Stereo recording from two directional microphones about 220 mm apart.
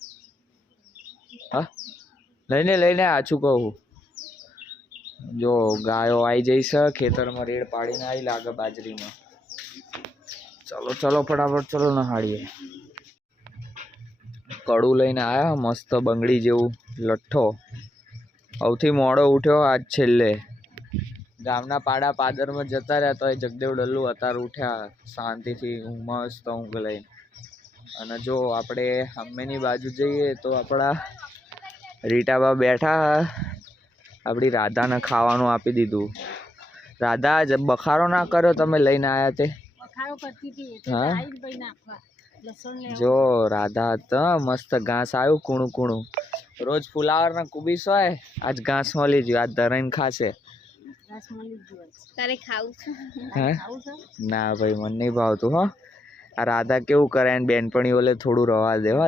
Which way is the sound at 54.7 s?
20° left (ahead or behind).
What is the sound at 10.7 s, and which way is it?
Speech, 5° left (ahead or behind).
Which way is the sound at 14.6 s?
Centre (ahead or behind).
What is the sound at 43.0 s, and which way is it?
Speech, 5° left (ahead or behind).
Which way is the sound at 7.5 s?
20° left (ahead or behind).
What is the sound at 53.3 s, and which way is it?
Speech, 40° left (ahead or behind).